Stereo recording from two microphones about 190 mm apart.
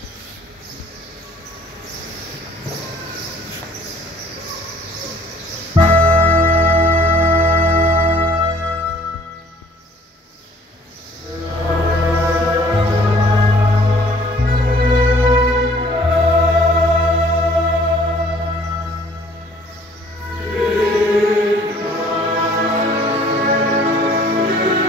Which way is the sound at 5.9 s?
10° right (ahead or behind).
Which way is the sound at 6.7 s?
30° right (ahead or behind).